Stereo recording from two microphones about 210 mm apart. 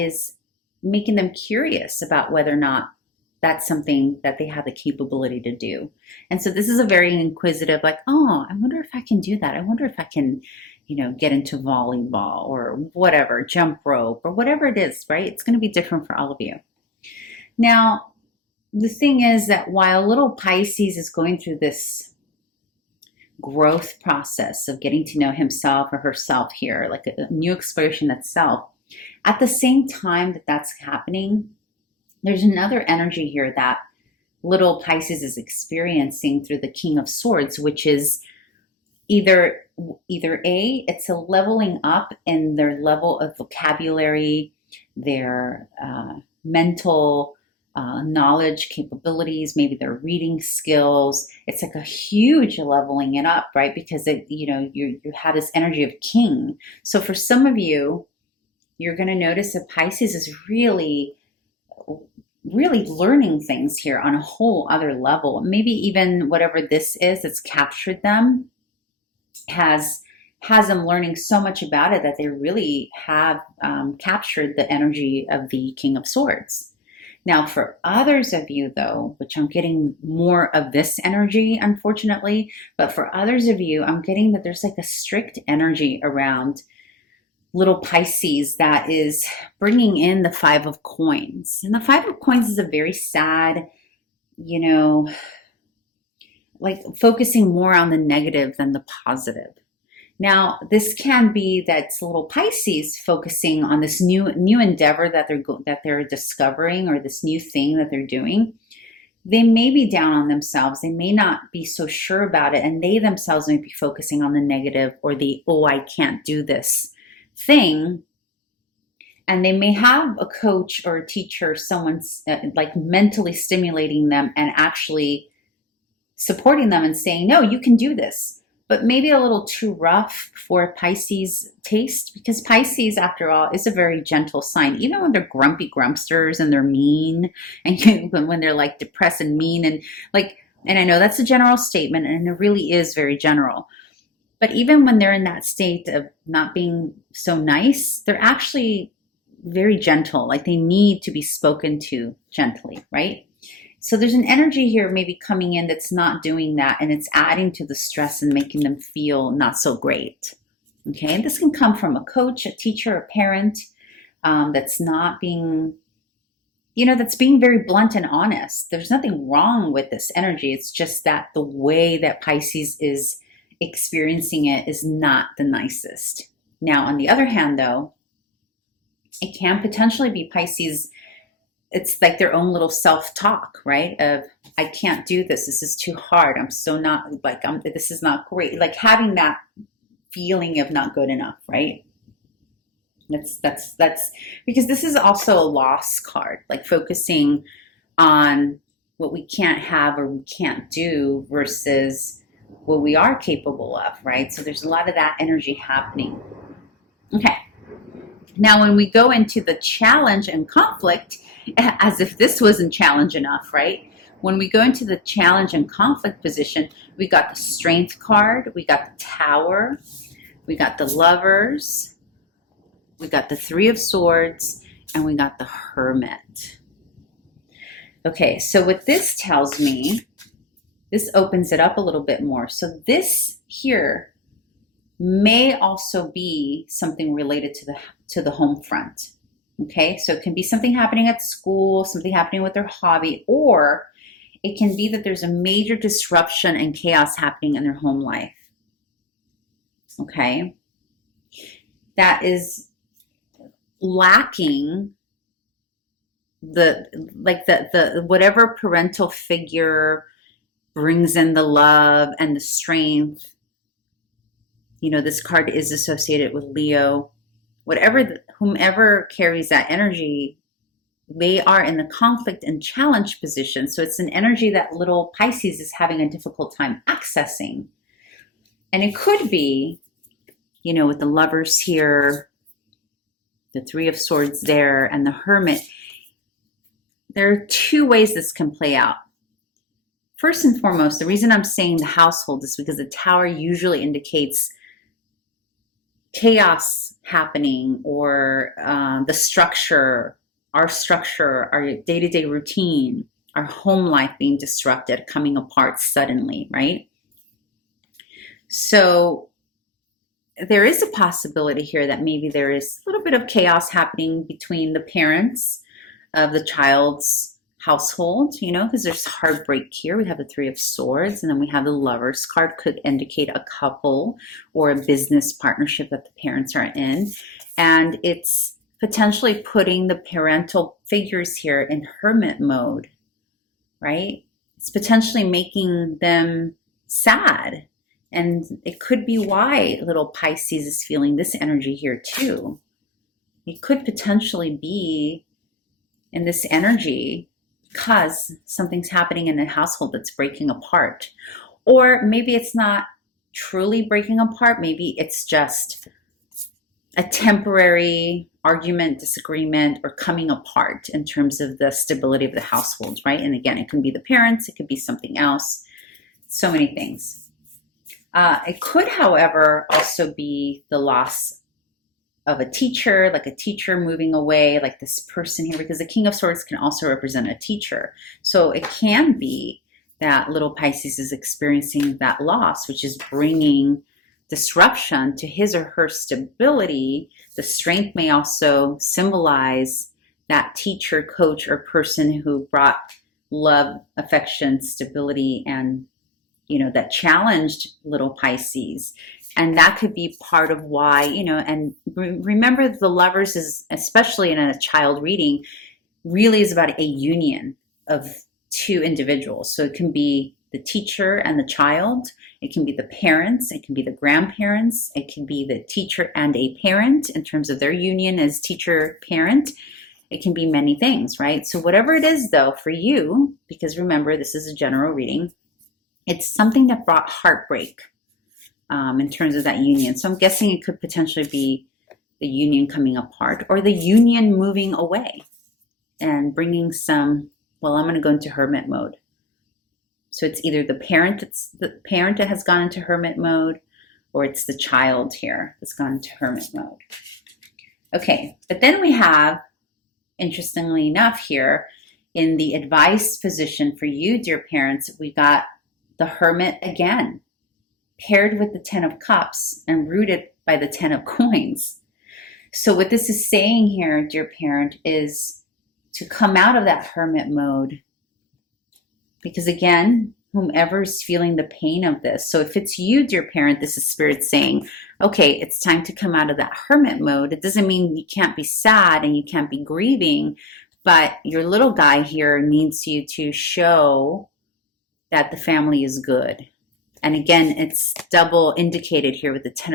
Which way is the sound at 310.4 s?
50° left (ahead or behind).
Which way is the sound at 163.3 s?
45° left (ahead or behind).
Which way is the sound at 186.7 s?
50° left (ahead or behind).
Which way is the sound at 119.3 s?
45° left (ahead or behind).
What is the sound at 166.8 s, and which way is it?
Speech, 45° left (ahead or behind).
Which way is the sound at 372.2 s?
50° left (ahead or behind).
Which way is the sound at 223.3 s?
50° left (ahead or behind).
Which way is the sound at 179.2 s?
50° left (ahead or behind).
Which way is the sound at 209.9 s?
45° left (ahead or behind).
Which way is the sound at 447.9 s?
50° left (ahead or behind).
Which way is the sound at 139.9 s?
45° left (ahead or behind).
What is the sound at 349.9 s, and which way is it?
A woman's voice, 50° left (ahead or behind).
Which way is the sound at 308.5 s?
50° left (ahead or behind).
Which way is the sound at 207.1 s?
45° left (ahead or behind).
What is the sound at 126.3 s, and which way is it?
Speech, 40° left (ahead or behind).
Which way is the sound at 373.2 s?
50° left (ahead or behind).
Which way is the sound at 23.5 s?
45° left (ahead or behind).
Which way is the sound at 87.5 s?
45° left (ahead or behind).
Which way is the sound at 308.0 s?
50° left (ahead or behind).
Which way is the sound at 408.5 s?
50° left (ahead or behind).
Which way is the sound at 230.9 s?
45° left (ahead or behind).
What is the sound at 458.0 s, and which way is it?
Speech, 45° left (ahead or behind).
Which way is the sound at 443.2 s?
50° left (ahead or behind).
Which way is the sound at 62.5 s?
50° left (ahead or behind).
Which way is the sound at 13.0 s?
45° left (ahead or behind).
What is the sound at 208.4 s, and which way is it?
A woman's voice, 45° left (ahead or behind).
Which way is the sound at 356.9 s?
50° left (ahead or behind).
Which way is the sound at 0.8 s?
50° left (ahead or behind).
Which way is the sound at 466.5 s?
45° left (ahead or behind).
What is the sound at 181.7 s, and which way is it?
Speech, 50° left (ahead or behind).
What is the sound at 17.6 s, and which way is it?
A woman's voice, 45° left (ahead or behind).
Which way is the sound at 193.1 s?
50° left (ahead or behind).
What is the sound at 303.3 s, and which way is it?
A woman's voice, 50° left (ahead or behind).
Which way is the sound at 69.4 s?
45° left (ahead or behind).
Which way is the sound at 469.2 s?
50° left (ahead or behind).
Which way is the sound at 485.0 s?
50° left (ahead or behind).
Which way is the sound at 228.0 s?
50° left (ahead or behind).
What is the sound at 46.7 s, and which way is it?
Speech, 40° left (ahead or behind).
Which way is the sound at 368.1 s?
50° left (ahead or behind).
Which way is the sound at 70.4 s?
45° left (ahead or behind).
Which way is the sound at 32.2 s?
40° left (ahead or behind).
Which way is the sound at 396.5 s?
50° left (ahead or behind).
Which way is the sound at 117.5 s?
40° left (ahead or behind).